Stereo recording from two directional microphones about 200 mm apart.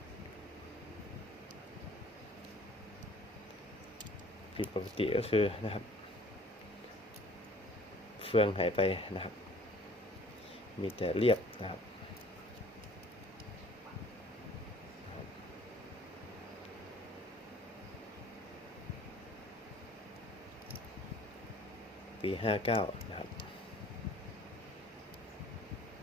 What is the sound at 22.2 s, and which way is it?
Speech, 25° left (ahead or behind).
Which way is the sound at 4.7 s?
25° left (ahead or behind).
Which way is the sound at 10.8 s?
30° left (ahead or behind).